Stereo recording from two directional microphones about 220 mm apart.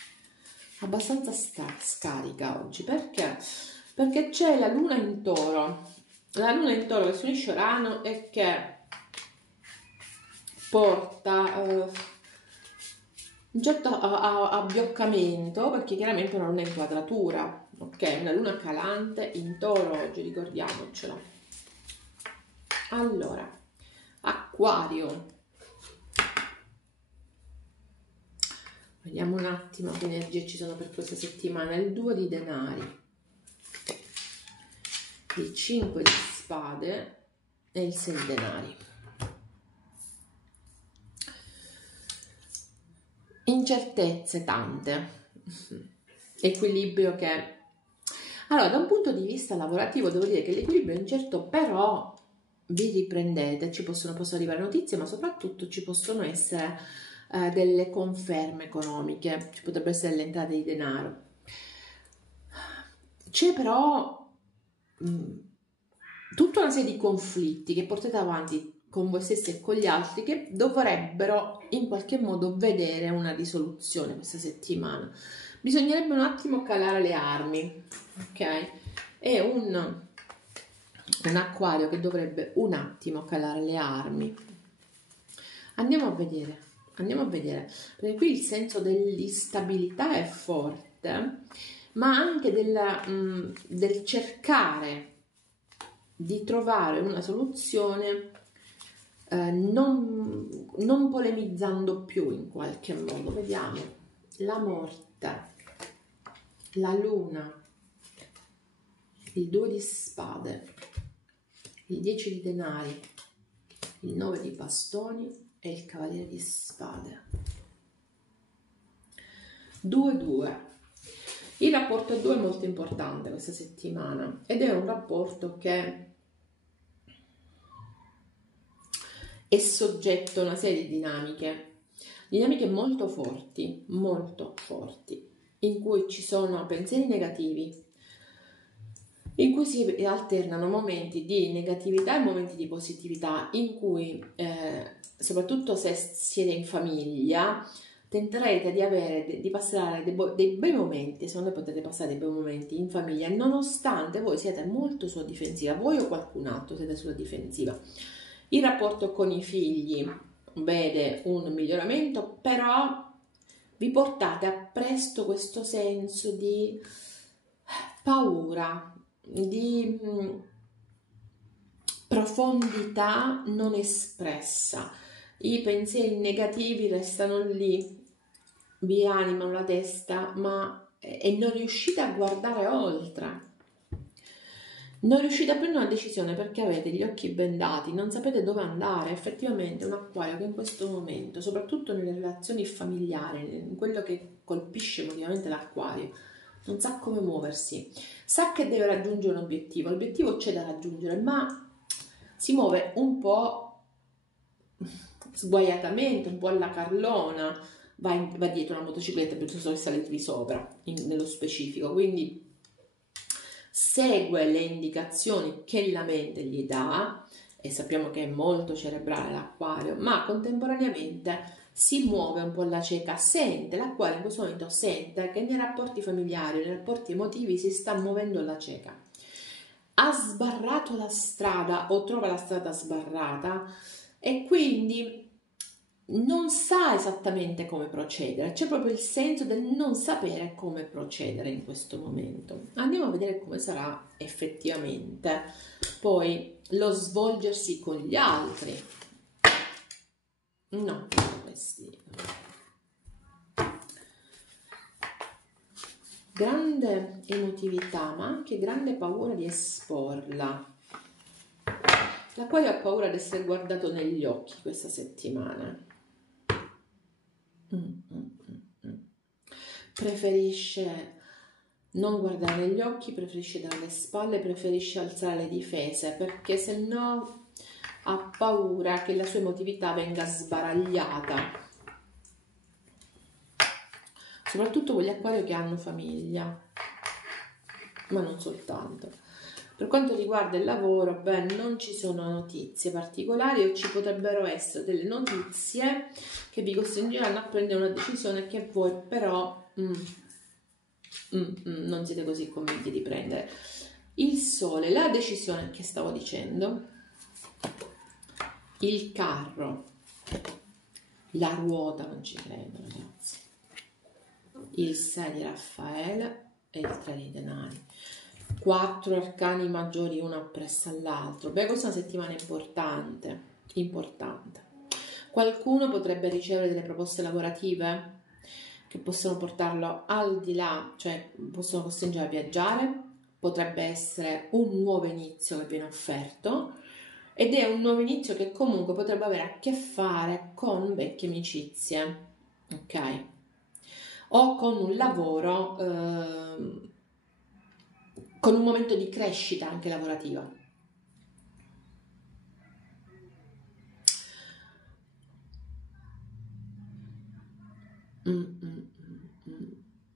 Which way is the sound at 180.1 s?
25° right (ahead or behind).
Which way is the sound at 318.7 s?
25° right (ahead or behind).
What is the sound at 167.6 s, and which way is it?
A woman's voice, 25° right (ahead or behind).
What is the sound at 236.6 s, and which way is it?
A woman's voice, 25° right (ahead or behind).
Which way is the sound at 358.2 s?
25° right (ahead or behind).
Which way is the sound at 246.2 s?
25° right (ahead or behind).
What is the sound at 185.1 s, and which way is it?
A woman's voice, 25° right (ahead or behind).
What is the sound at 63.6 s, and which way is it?
Speech, 15° right (ahead or behind).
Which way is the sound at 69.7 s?
15° right (ahead or behind).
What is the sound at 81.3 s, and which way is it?
Speech, 20° right (ahead or behind).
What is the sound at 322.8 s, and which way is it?
Speech, 25° right (ahead or behind).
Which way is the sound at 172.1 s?
25° right (ahead or behind).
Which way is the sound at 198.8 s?
20° right (ahead or behind).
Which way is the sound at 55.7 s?
10° right (ahead or behind).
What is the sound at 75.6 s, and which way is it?
A woman's voice, 15° right (ahead or behind).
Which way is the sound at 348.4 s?
25° right (ahead or behind).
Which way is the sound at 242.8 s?
25° right (ahead or behind).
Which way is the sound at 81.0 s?
10° right (ahead or behind).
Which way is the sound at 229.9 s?
25° right (ahead or behind).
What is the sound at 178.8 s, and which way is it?
Speech, 25° right (ahead or behind).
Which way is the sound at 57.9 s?
15° right (ahead or behind).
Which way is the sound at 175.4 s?
25° right (ahead or behind).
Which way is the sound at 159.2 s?
25° right (ahead or behind).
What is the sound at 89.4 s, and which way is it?
A woman's voice, 15° right (ahead or behind).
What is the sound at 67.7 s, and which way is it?
A woman's voice, 15° right (ahead or behind).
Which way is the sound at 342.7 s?
25° right (ahead or behind).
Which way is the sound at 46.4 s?
15° right (ahead or behind).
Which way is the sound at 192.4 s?
25° right (ahead or behind).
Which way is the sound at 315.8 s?
25° right (ahead or behind).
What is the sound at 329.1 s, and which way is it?
Speech, 25° right (ahead or behind).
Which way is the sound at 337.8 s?
25° right (ahead or behind).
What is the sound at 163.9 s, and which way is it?
Speech, 25° right (ahead or behind).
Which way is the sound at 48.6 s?
15° right (ahead or behind).